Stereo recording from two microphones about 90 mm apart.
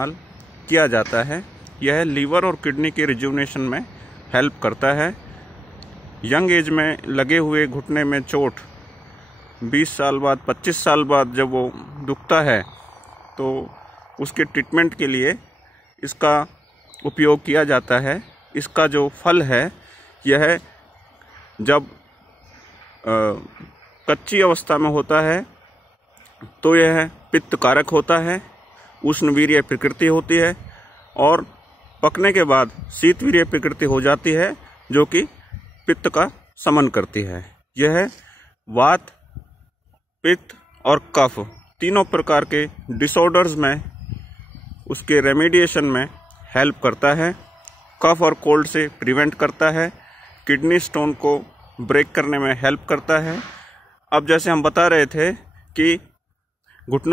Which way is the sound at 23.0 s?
20° left (ahead or behind).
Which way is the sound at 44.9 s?
20° left (ahead or behind).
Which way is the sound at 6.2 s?
15° left (ahead or behind).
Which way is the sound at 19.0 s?
15° left (ahead or behind).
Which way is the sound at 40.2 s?
5° left (ahead or behind).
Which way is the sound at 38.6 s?
20° left (ahead or behind).